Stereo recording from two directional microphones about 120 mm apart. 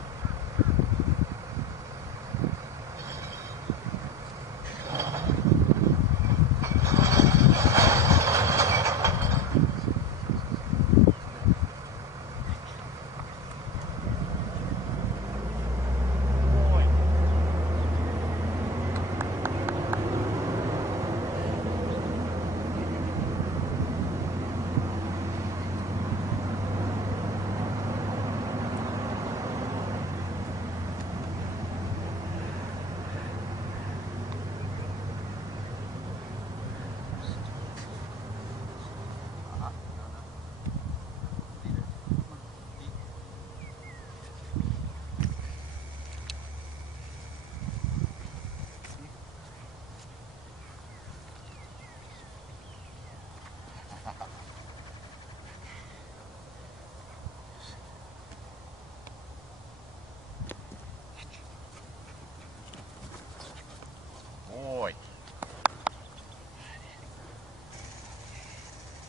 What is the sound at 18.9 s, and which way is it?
Clip-clop, 20° right (ahead or behind).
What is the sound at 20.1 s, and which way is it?
Vehicle, 30° right (ahead or behind).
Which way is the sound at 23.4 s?
30° right (ahead or behind).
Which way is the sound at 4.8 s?
25° right (ahead or behind).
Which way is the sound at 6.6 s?
25° right (ahead or behind).